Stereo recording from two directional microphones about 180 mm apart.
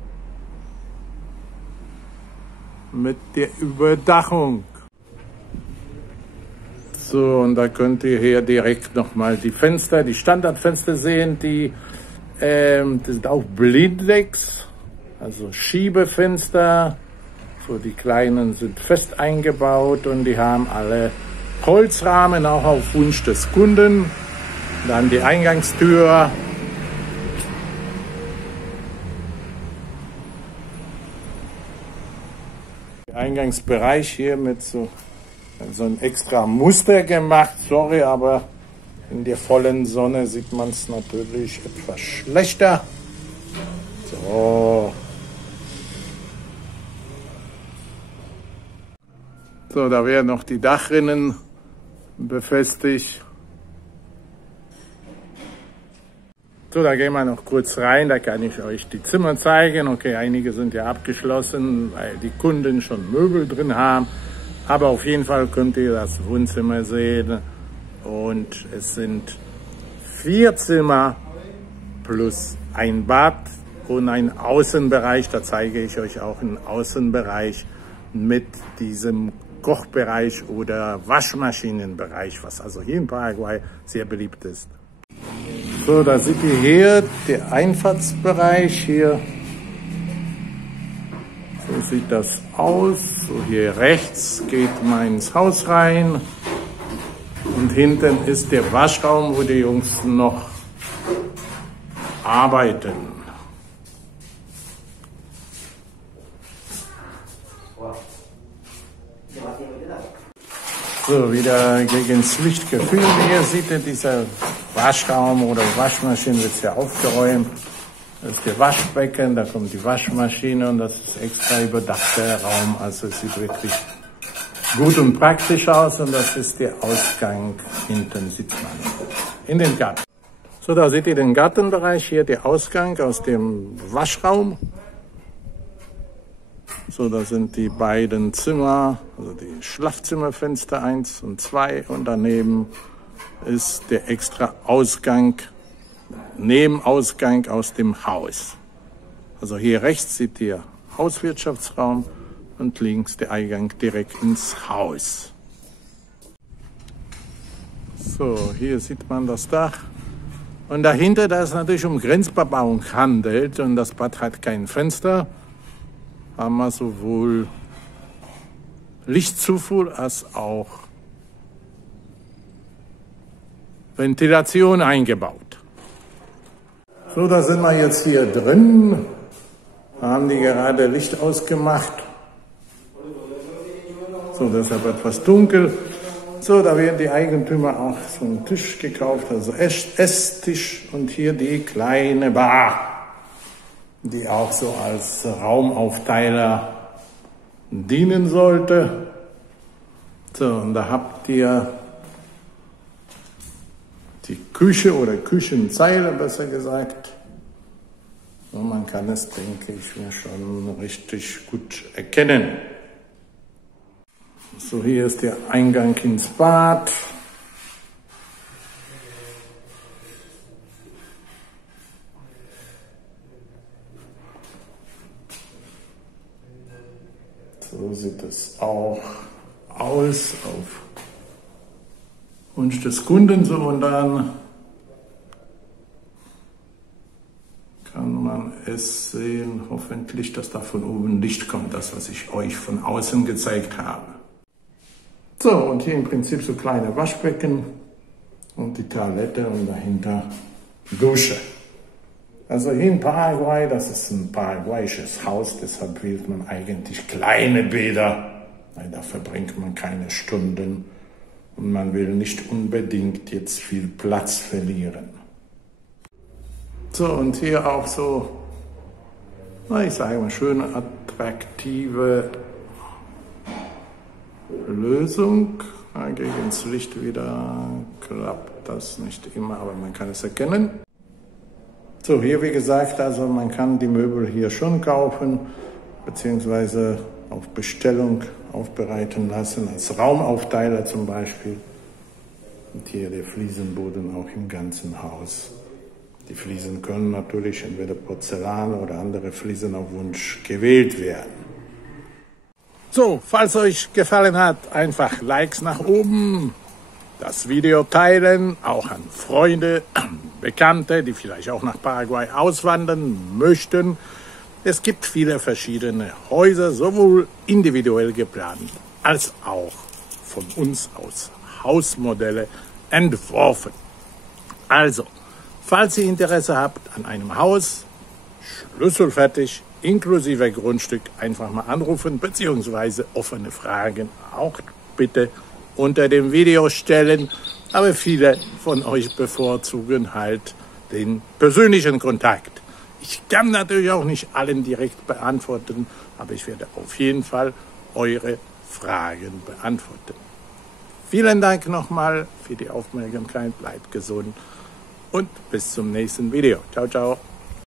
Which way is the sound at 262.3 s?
Centre (ahead or behind).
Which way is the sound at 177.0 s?
10° left (ahead or behind).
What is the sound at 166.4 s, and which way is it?
A man's voice, centre (ahead or behind).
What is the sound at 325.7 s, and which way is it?
Speech, centre (ahead or behind).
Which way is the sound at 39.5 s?
5° left (ahead or behind).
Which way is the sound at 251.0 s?
20° left (ahead or behind).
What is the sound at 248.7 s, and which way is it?
Speech, 20° left (ahead or behind).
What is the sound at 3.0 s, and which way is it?
Speech, 15° left (ahead or behind).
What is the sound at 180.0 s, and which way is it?
A man's voice, 15° left (ahead or behind).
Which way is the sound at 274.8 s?
5° left (ahead or behind).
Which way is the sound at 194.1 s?
15° left (ahead or behind).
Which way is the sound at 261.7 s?
Centre (ahead or behind).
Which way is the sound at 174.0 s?
Centre (ahead or behind).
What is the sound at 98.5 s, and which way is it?
Speech, centre (ahead or behind).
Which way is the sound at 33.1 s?
5° left (ahead or behind).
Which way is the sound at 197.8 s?
5° left (ahead or behind).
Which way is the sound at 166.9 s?
Centre (ahead or behind).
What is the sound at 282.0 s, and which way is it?
Speech, 5° left (ahead or behind).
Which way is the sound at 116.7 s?
25° left (ahead or behind).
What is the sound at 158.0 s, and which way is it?
A man's voice, centre (ahead or behind).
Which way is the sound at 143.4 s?
Centre (ahead or behind).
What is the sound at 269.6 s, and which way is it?
A man's voice, 5° left (ahead or behind).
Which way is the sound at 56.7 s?
10° right (ahead or behind).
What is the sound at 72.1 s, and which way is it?
Speech, 15° right (ahead or behind).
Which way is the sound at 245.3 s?
15° left (ahead or behind).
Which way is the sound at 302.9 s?
5° left (ahead or behind).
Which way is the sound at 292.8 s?
10° right (ahead or behind).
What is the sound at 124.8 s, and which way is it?
A man's voice, 10° left (ahead or behind).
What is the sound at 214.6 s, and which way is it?
Speech, 10° left (ahead or behind).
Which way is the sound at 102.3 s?
Centre (ahead or behind).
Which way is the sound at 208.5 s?
25° left (ahead or behind).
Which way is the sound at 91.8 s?
10° right (ahead or behind).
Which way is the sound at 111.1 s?
10° left (ahead or behind).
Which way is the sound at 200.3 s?
Centre (ahead or behind).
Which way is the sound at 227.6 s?
10° left (ahead or behind).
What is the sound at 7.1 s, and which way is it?
Speech, 5° left (ahead or behind).